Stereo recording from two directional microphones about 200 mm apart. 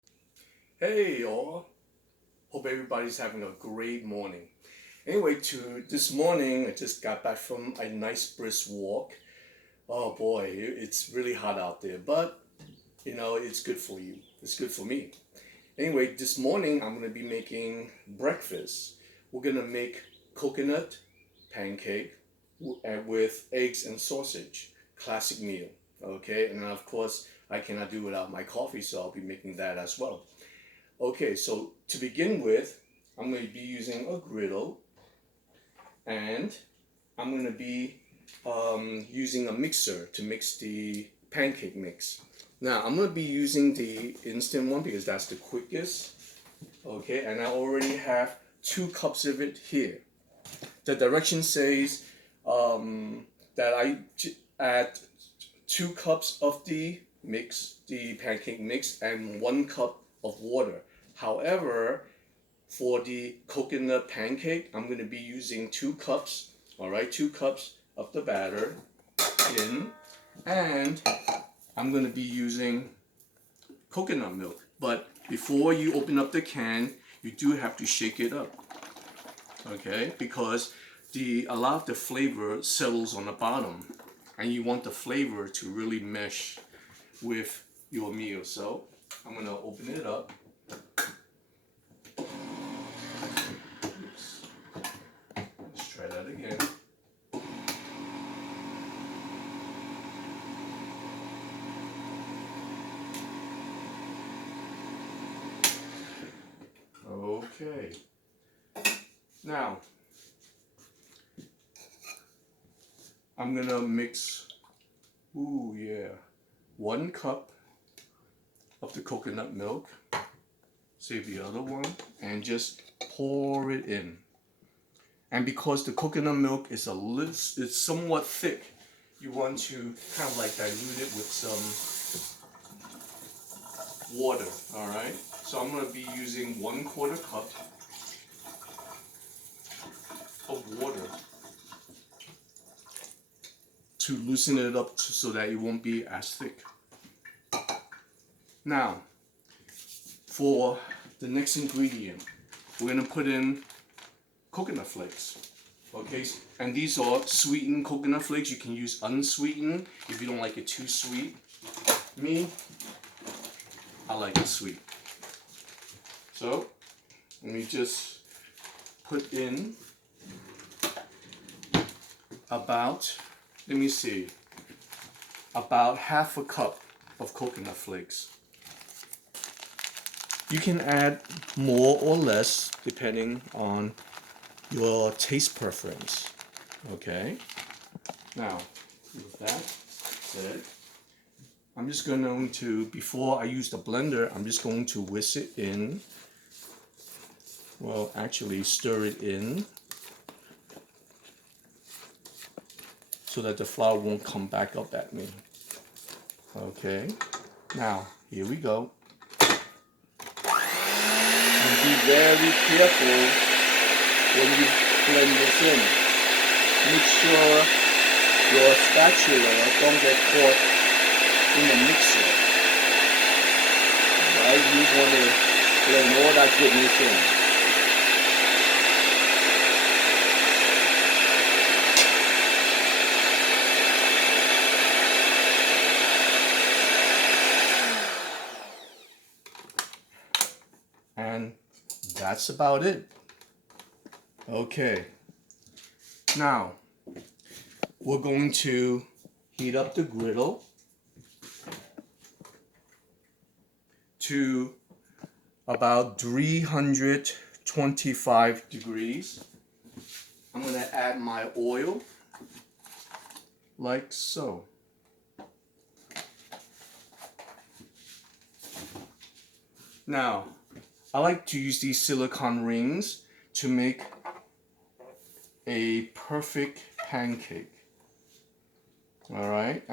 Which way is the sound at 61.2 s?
5° right (ahead or behind).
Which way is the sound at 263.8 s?
15° right (ahead or behind).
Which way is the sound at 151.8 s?
25° right (ahead or behind).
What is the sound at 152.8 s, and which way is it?
Speech, centre (ahead or behind).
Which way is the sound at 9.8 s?
15° right (ahead or behind).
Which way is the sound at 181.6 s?
35° right (ahead or behind).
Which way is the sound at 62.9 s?
5° right (ahead or behind).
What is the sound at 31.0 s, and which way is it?
Speech, 10° right (ahead or behind).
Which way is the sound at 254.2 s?
10° right (ahead or behind).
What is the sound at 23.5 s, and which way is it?
Speech, 10° right (ahead or behind).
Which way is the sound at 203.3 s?
30° right (ahead or behind).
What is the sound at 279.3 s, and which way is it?
Speech, 15° right (ahead or behind).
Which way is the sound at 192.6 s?
5° right (ahead or behind).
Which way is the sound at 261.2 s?
Centre (ahead or behind).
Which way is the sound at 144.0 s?
25° right (ahead or behind).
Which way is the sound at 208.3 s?
20° right (ahead or behind).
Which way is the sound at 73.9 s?
5° right (ahead or behind).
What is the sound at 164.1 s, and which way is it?
Speech, 10° right (ahead or behind).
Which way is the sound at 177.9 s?
Centre (ahead or behind).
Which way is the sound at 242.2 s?
20° right (ahead or behind).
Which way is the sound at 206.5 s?
25° right (ahead or behind).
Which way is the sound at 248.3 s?
45° right (ahead or behind).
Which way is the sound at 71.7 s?
25° right (ahead or behind).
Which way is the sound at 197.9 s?
30° right (ahead or behind).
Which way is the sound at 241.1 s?
15° right (ahead or behind).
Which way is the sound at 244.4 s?
35° right (ahead or behind).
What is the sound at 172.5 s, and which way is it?
Speech, 10° right (ahead or behind).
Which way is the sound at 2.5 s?
10° right (ahead or behind).